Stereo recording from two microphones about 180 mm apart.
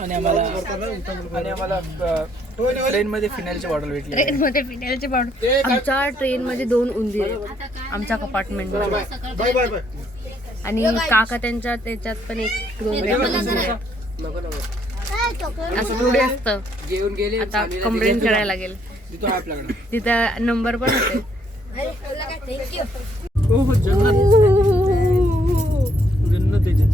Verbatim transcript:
आणि आम्हाला आणि आम्हाला ट्रेन मध्ये फिनाइलची बॉटल भेटली. ट्रेन मध्ये फिनाइलची बॉटल. आमच्या ट्रेन मध्ये दोन उंदीर आहेत आमच्या कंपार्टमेंट मध्ये. आणि काका त्यांच्या त्याच्यात पण एक असं थोडे असतं. घेऊन गेले आता कंप्लेंट करायला लागेल. तिथं नंबर पण होते. जन्नत जन्नत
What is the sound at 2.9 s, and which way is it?
Speech, centre (ahead or behind).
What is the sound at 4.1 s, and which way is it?
Speech, 50° left (ahead or behind).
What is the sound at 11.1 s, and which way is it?
Speech, 10° left (ahead or behind).